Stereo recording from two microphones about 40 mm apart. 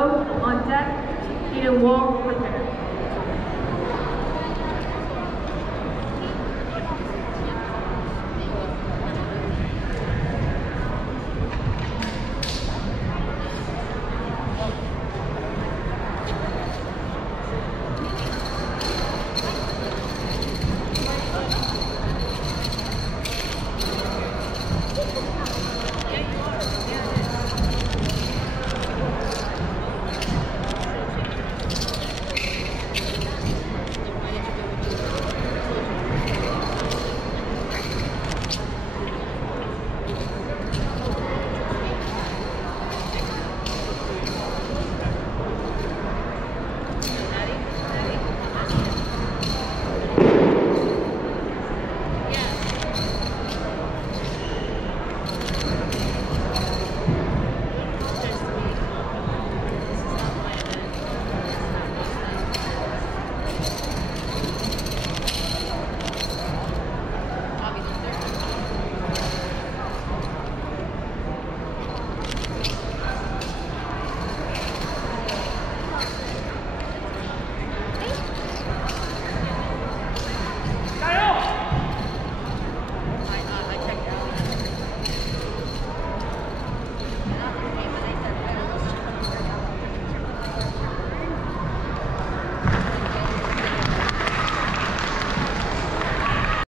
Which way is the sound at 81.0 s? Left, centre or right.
Left.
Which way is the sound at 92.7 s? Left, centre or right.
Left.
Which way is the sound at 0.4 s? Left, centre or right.
Centre.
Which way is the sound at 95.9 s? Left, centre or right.
Left.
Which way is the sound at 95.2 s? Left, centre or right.
Left.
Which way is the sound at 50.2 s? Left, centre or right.
Left.